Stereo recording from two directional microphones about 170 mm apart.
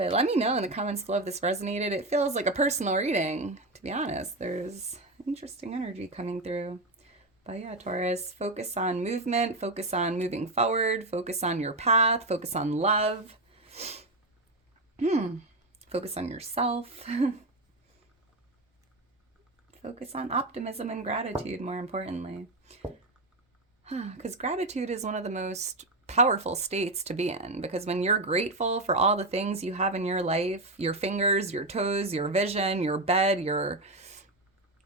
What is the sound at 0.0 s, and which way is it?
Speech, 35° right (ahead or behind).